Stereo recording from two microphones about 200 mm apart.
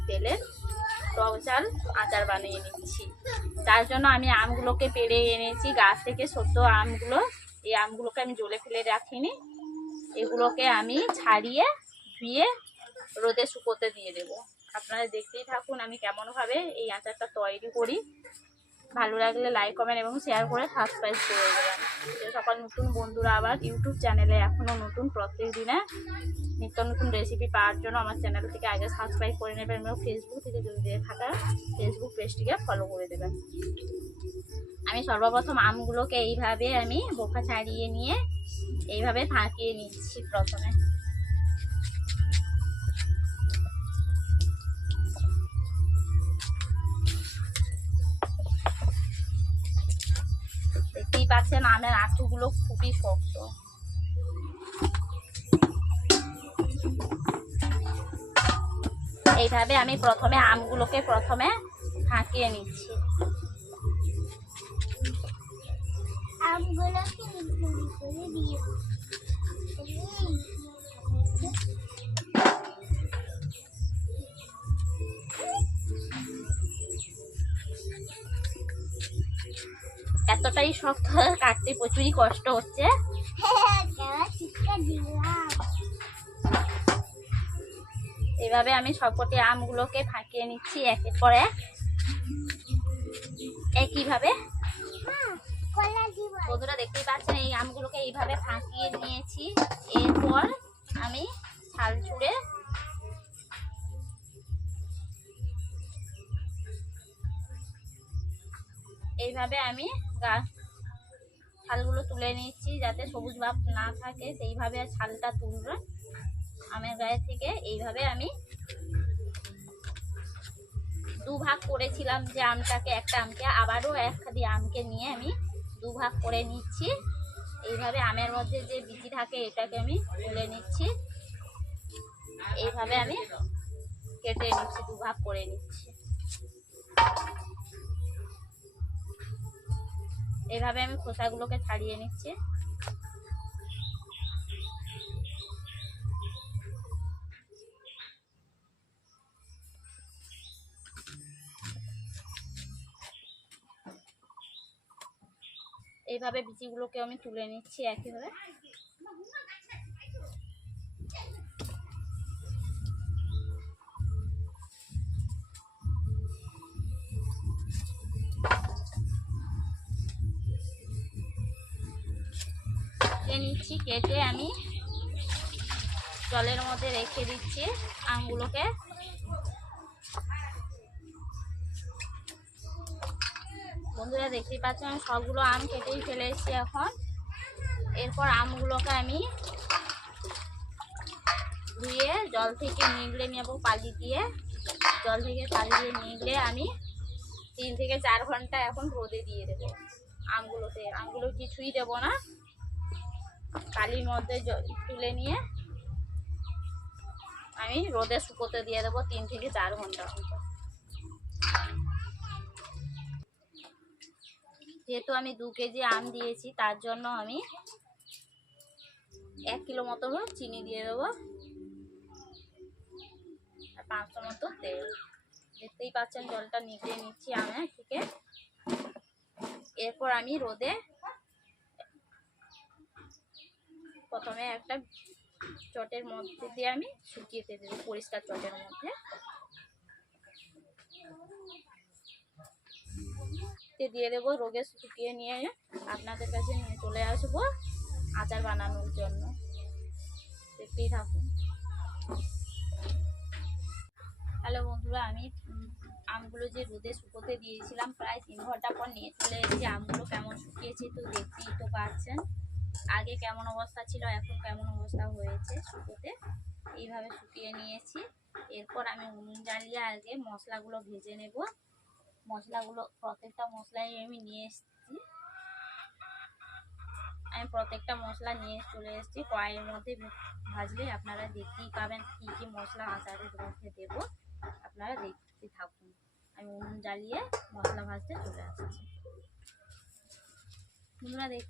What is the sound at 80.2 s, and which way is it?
A woman's voice, 5° left (ahead or behind).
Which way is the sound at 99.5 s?
15° right (ahead or behind).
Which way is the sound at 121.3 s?
Centre (ahead or behind).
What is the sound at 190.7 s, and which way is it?
Bathtub, centre (ahead or behind).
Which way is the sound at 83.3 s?
15° right (ahead or behind).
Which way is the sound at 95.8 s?
30° left (ahead or behind).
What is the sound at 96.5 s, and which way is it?
A woman's voice, 5° left (ahead or behind).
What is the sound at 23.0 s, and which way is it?
Speech, 5° left (ahead or behind).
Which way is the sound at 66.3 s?
15° right (ahead or behind).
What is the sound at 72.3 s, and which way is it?
Music, 10° left (ahead or behind).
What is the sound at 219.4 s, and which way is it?
A woman's voice, centre (ahead or behind).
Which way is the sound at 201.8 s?
Centre (ahead or behind).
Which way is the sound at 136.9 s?
Centre (ahead or behind).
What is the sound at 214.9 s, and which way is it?
A woman's voice, 5° left (ahead or behind).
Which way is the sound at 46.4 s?
Centre (ahead or behind).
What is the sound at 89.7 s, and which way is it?
A woman's voice, 5° left (ahead or behind).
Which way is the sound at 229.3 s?
Centre (ahead or behind).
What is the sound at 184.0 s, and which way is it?
Speech, centre (ahead or behind).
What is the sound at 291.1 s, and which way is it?
Speech, 10° right (ahead or behind).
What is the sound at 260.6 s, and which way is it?
A woman's voice, 5° right (ahead or behind).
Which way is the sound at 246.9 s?
Centre (ahead or behind).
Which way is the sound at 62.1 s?
5° left (ahead or behind).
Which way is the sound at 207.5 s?
5° left (ahead or behind).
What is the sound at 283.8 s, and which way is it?
Speech, 5° left (ahead or behind).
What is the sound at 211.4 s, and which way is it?
Chewing, centre (ahead or behind).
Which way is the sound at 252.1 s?
Centre (ahead or behind).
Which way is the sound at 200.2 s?
Centre (ahead or behind).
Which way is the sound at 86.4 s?
10° left (ahead or behind).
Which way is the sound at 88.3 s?
5° left (ahead or behind).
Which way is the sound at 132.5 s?
Centre (ahead or behind).